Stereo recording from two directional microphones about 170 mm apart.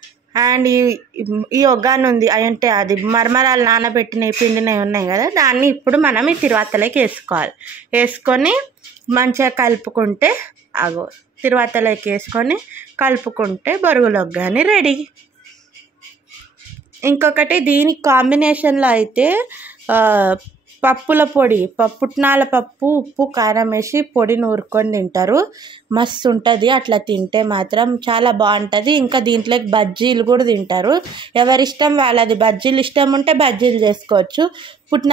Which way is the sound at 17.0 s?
15° right (ahead or behind).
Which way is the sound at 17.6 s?
10° right (ahead or behind).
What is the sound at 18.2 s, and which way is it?
A woman's voice, 5° right (ahead or behind).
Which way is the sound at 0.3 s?
20° right (ahead or behind).